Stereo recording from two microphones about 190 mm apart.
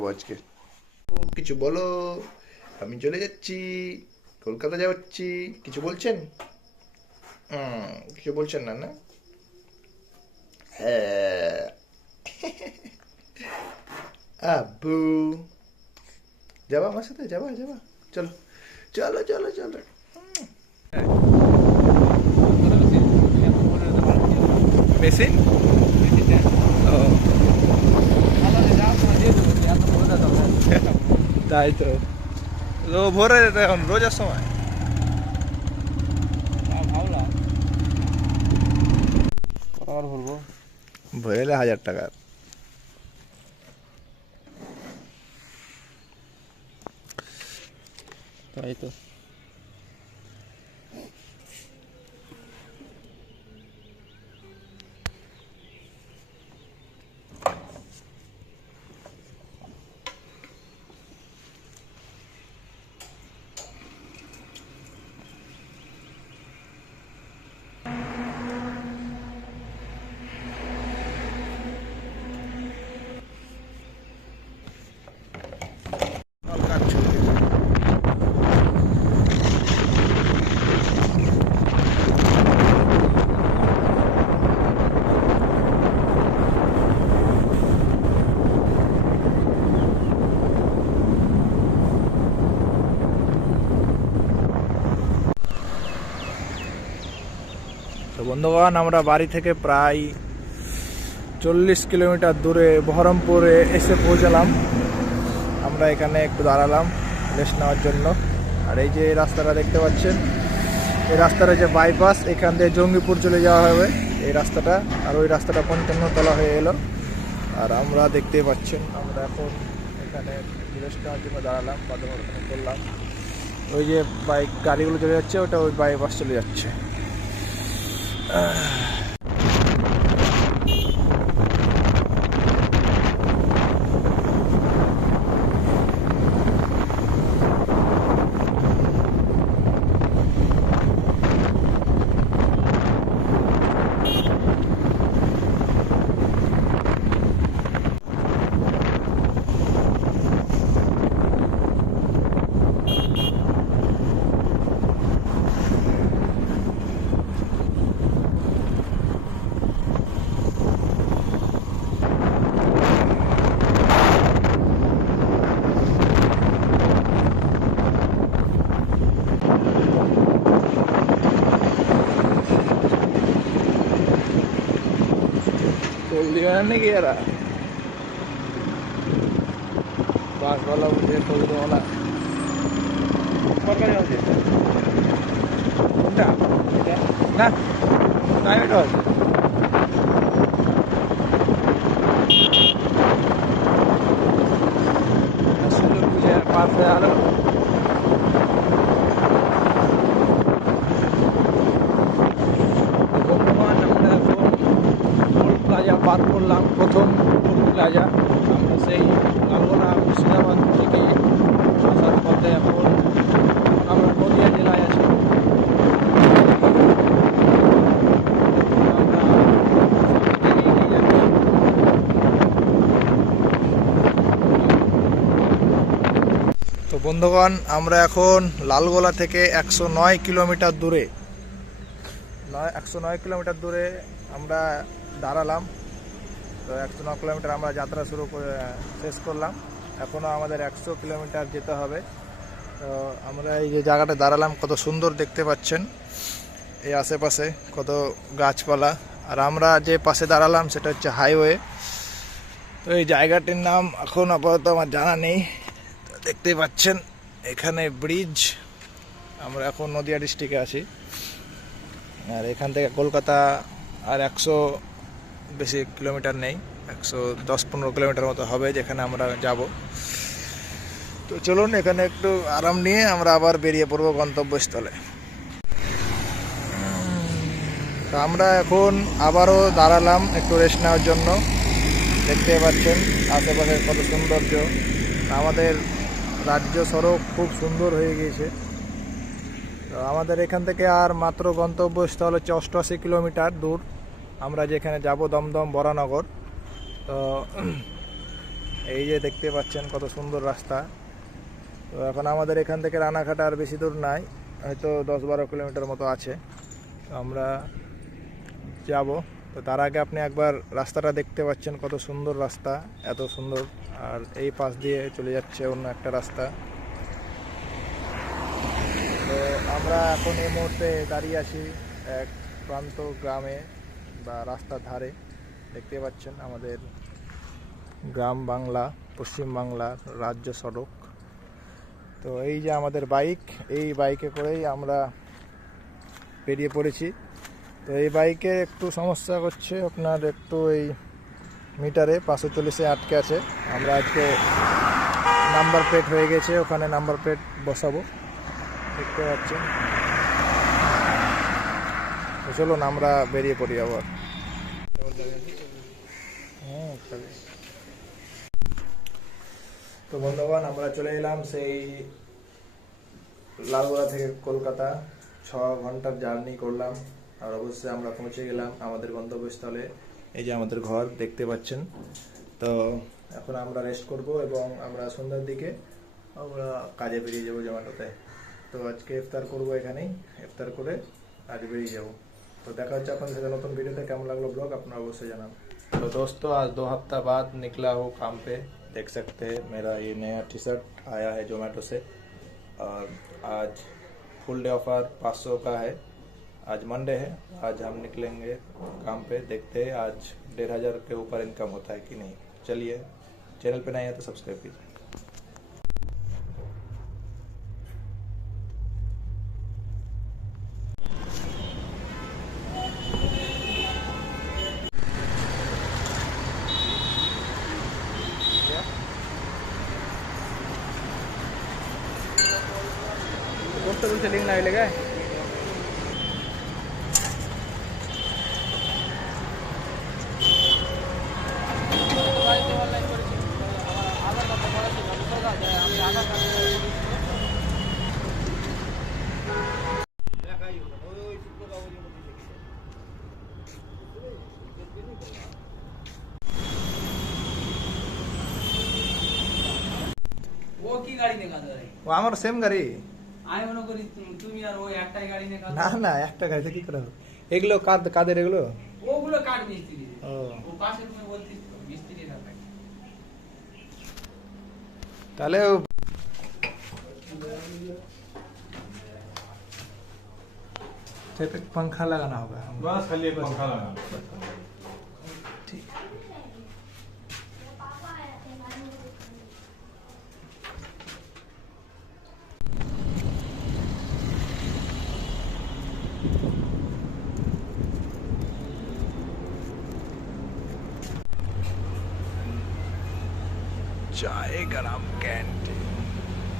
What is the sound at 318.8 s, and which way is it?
Vehicle, 50° right (ahead or behind).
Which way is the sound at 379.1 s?
10° right (ahead or behind).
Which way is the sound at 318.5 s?
25° right (ahead or behind).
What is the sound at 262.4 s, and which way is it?
Speech, 30° right (ahead or behind).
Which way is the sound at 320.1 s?
45° right (ahead or behind).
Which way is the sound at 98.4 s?
5° right (ahead or behind).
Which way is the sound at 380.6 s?
10° right (ahead or behind).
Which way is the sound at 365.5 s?
10° right (ahead or behind).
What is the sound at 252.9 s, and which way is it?
Speech, 25° right (ahead or behind).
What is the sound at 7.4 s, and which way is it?
Speech, centre (ahead or behind).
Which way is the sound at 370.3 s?
35° right (ahead or behind).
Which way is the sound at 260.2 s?
30° right (ahead or behind).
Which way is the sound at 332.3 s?
10° right (ahead or behind).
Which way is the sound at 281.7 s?
70° right (ahead or behind).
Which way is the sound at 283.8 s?
70° right (ahead or behind).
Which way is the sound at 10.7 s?
Centre (ahead or behind).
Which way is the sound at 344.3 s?
35° left (ahead or behind).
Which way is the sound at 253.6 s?
35° right (ahead or behind).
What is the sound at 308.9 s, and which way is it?
Speech, 5° right (ahead or behind).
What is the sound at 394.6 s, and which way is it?
Speech, 5° right (ahead or behind).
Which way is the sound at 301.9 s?
15° right (ahead or behind).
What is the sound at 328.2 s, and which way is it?
Speech, 20° right (ahead or behind).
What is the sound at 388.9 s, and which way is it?
Speech, 15° right (ahead or behind).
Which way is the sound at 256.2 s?
20° right (ahead or behind).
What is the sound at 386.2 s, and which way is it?
Speech, 5° right (ahead or behind).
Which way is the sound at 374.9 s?
10° right (ahead or behind).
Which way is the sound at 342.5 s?
20° right (ahead or behind).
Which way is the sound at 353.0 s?
5° right (ahead or behind).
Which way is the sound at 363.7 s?
10° right (ahead or behind).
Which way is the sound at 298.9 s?
Centre (ahead or behind).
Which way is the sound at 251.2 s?
25° right (ahead or behind).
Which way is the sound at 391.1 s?
10° right (ahead or behind).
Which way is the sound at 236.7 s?
5° right (ahead or behind).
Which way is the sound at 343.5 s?
60° left (ahead or behind).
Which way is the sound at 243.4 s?
50° right (ahead or behind).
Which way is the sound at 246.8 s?
10° right (ahead or behind).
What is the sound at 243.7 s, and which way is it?
Speech, 25° right (ahead or behind).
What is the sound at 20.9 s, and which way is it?
Speech, 5° right (ahead or behind).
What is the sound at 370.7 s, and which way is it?
Speech, 20° right (ahead or behind).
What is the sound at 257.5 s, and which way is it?
Speech, 10° right (ahead or behind).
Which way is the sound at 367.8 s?
15° right (ahead or behind).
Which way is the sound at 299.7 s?
15° right (ahead or behind).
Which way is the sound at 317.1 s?
25° left (ahead or behind).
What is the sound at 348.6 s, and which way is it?
Vehicle, 10° left (ahead or behind).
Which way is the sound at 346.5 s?
10° right (ahead or behind).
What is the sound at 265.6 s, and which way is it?
Speech, 15° right (ahead or behind).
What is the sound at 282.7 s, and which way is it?
Speech, 90° right.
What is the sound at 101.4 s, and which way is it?
Speech, 10° right (ahead or behind).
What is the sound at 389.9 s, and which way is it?
Speech, 30° right (ahead or behind).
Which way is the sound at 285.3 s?
10° right (ahead or behind).